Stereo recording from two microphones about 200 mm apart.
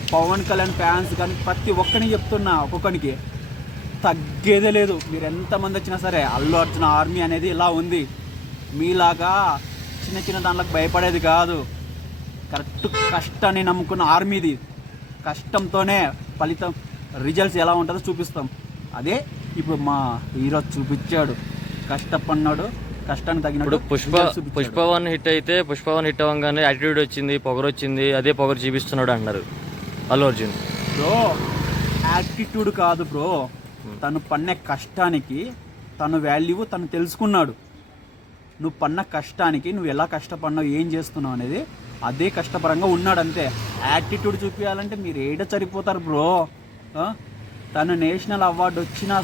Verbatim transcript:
Pawan Kalyan fans కానీ ప్రతి ఒక్కరిని చెప్తున్నా, ఒక్కొక్కరికి తగ్గేదే లేదు. మీరు ఎంతమంది వచ్చినా సరే అల్లు అర్జున్ ఆర్మీ అనేది ఇలా ఉంది. మీలాగా చిన్న చిన్న దాంట్లోకి భయపడేది కాదు. కరెక్ట్ కష్టాన్ని నమ్ముకున్న ఆర్మీది. కష్టంతోనే ఫలితం రిజల్ట్స్ ఎలా ఉంటుందో చూపిస్తాం. అదే ఇప్పుడు మా హీరో చూపించాడు. కష్టపడినాడు, కష్టానికి తగినప్పుడు. పుష్ప పుష్ప వన్ హిట్ అయితే పుష్ప వన్ హిట్ అవ్వగానే యాటిట్యూడ్ వచ్చింది, పొగరు వచ్చింది, అదే పొగరు చూపిస్తున్నాడు అన్నారు అల్లు అర్జున్. బ్రో యాటిట్యూడ్ కాదు బ్రో, తను పన్నే కష్టానికి తను వాల్యూ తను తెలుసుకున్నాడు. నువ్వు పన్న కష్టానికి నువ్వు ఎలా కష్టపడినావు, ఏం చేస్తున్నావు అనేది అదే కష్టపరంగా ఉన్నాడు అంతే. యాటిట్యూడ్ చూపించాలంటే మీరు ఏడ సరిపోతారు బ్రో. తను నేషనల్ అవార్డు వచ్చినా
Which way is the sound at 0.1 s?
15° left (ahead or behind).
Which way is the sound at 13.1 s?
15° left (ahead or behind).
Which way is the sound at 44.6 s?
10° left (ahead or behind).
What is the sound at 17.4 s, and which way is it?
A man's voice, 10° left (ahead or behind).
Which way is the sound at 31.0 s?
25° left (ahead or behind).